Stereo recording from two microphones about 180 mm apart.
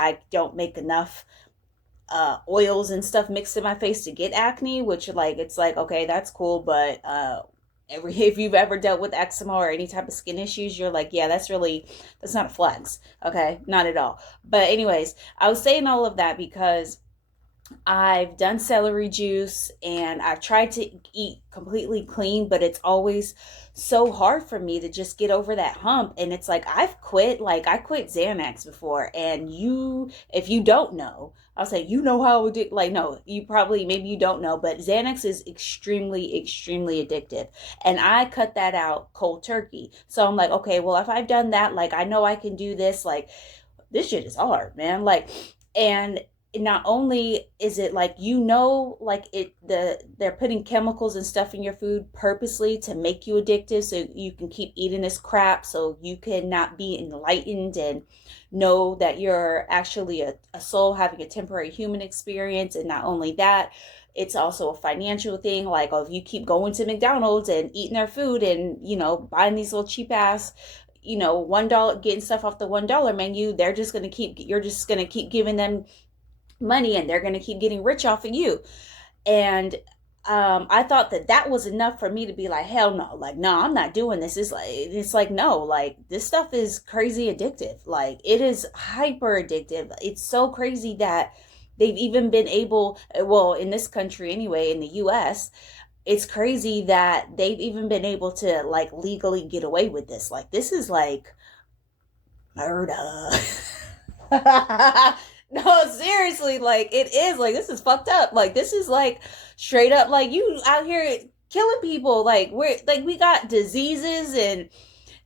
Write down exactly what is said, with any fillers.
I don't make enough uh, oils and stuff mixed in my face to get acne, which like, it's like, okay, that's cool. But uh, every, if you've ever dealt with eczema or any type of skin issues, you're like, yeah, that's really, that's not a flex. Okay. Not at all. But anyways, I was saying all of that because I've done celery juice and I've tried to eat completely clean, but it's always so hard for me to just get over that hump. And it's like, I've quit, like I quit Xanax before, and you, if you don't know, I'll say, you know how it would, like, no, you probably, maybe you don't know, but Xanax is extremely, extremely addictive. And I cut that out cold turkey. So I'm like, okay, well, if I've done that, like, I know I can do this, like, this shit is hard, man. Like, and not only is it like, you know, like it, the, they're putting chemicals and stuff in your food purposely to make you addictive so you can keep eating this crap, so you can not be enlightened and know that you're actually a, a soul having a temporary human experience. And not only that, it's also a financial thing. Like, oh, if you keep going to McDonald's and eating their food and, you know, buying these little cheap ass, you know, one dollar, getting stuff off the one dollar menu, they're just going to keep, you're just going to keep giving them money and they're going to keep getting rich off of you. And um I thought that that was enough for me to be like, hell no, like, no, I'm not doing this. It's like, it's like, no, like, this stuff is crazy addictive. Like, it is hyper addictive. It's so crazy that they've even been able, well, in this country anyway, in the U S, it's crazy that they've even been able to like legally get away with this. Like, this is like murder. No, seriously, like, it is, like, this is fucked up. Like, this is, like, straight up, like, you out here killing people. Like, we're, like, we got diseases and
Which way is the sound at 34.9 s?
60° left (ahead or behind).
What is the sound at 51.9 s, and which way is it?
Speech, 30° left (ahead or behind).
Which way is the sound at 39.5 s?
60° left (ahead or behind).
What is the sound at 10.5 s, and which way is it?
A woman's voice, 65° left (ahead or behind).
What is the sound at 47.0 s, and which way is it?
Speech, 65° left (ahead or behind).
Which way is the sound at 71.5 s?
65° left (ahead or behind).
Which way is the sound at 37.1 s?
25° left (ahead or behind).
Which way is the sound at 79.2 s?
65° left (ahead or behind).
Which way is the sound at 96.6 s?
65° left (ahead or behind).